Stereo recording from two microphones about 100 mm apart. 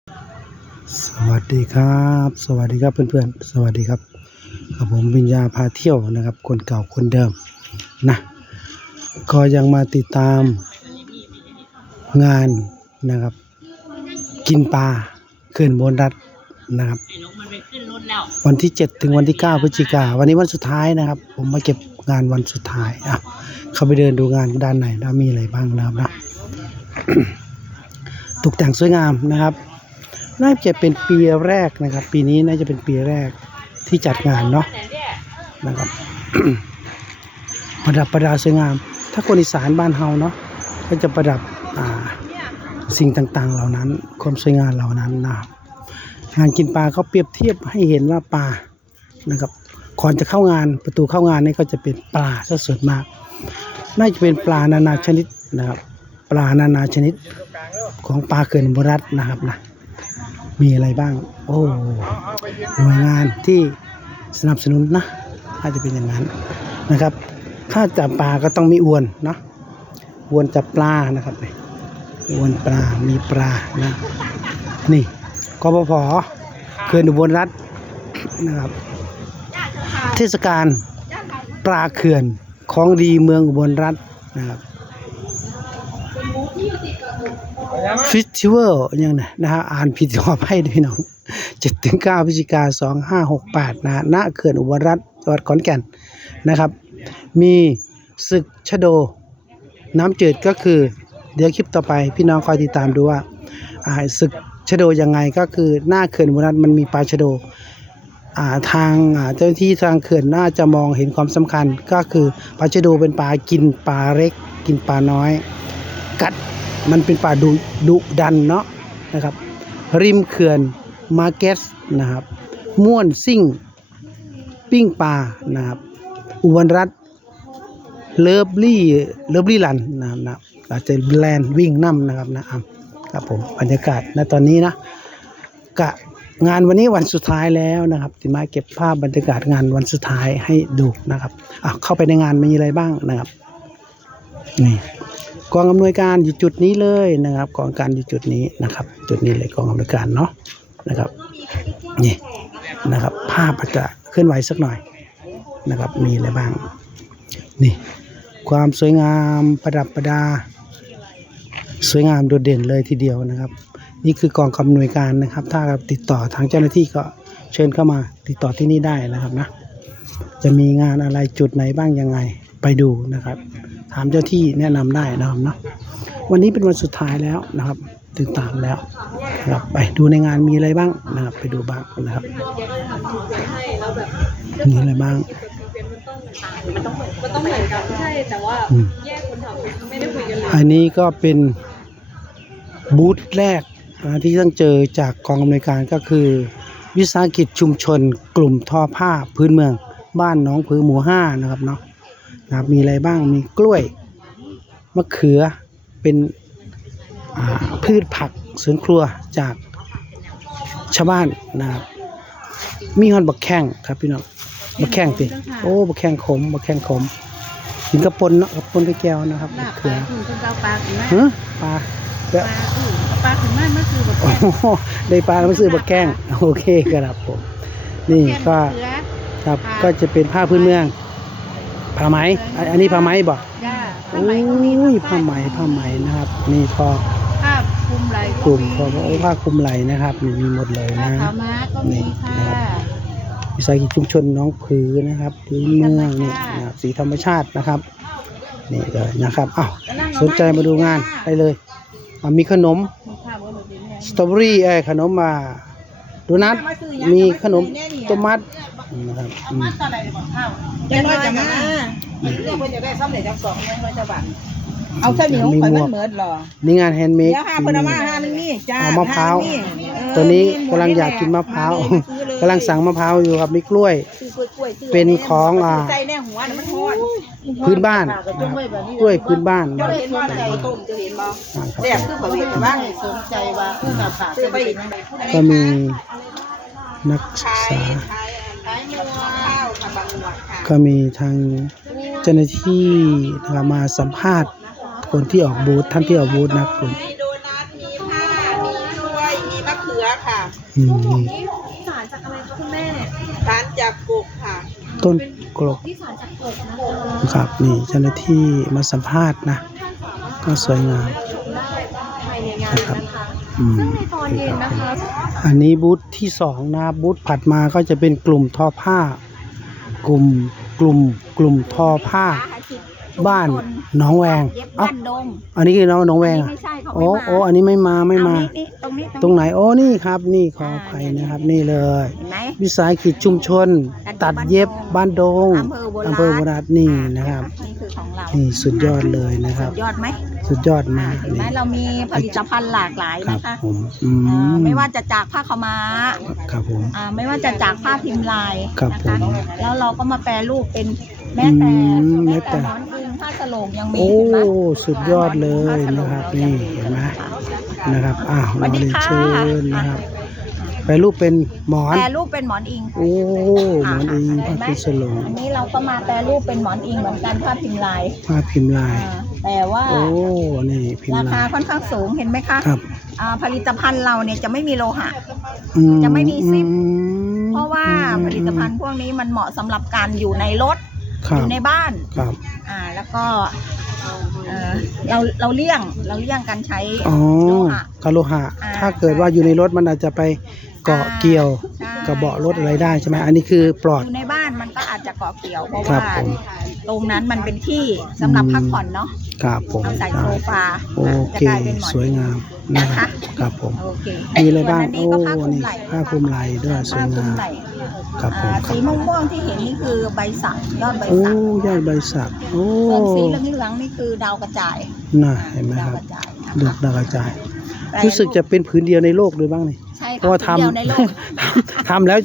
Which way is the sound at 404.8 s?
25° right (ahead or behind).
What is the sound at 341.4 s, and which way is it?
Speech, 30° right (ahead or behind).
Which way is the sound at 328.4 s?
20° left (ahead or behind).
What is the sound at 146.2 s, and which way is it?
Speech, 10° right (ahead or behind).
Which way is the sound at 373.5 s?
15° right (ahead or behind).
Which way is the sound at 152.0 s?
Centre (ahead or behind).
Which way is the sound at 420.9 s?
15° right (ahead or behind).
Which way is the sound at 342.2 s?
5° right (ahead or behind).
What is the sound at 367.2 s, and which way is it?
Speech, 30° right (ahead or behind).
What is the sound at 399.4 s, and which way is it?
Speech, 10° left (ahead or behind).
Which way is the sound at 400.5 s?
15° right (ahead or behind).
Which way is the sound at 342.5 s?
30° right (ahead or behind).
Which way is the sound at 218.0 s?
25° right (ahead or behind).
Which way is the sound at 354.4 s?
25° right (ahead or behind).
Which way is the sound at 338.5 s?
5° right (ahead or behind).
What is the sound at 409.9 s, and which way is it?
A woman's voice, 20° right (ahead or behind).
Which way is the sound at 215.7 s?
25° right (ahead or behind).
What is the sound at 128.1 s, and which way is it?
A man's voice, 5° right (ahead or behind).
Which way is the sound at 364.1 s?
Centre (ahead or behind).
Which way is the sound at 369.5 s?
40° right (ahead or behind).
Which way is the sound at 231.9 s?
20° right (ahead or behind).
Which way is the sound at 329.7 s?
30° right (ahead or behind).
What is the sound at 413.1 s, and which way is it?
A woman's voice, 35° right (ahead or behind).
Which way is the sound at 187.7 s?
15° left (ahead or behind).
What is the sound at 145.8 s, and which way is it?
Speech, centre (ahead or behind).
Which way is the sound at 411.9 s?
5° right (ahead or behind).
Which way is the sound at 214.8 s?
15° right (ahead or behind).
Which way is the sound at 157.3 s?
5° left (ahead or behind).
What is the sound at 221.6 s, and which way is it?
Speech, 20° right (ahead or behind).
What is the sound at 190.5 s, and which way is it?
Speech, 10° right (ahead or behind).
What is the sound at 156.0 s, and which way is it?
Speech, 20° left (ahead or behind).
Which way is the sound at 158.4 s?
Centre (ahead or behind).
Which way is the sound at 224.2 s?
25° right (ahead or behind).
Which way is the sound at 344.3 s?
25° right (ahead or behind).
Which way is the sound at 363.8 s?
20° right (ahead or behind).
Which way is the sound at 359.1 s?
10° right (ahead or behind).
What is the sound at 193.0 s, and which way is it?
Speech, 20° right (ahead or behind).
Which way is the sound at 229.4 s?
5° right (ahead or behind).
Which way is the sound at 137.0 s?
10° right (ahead or behind).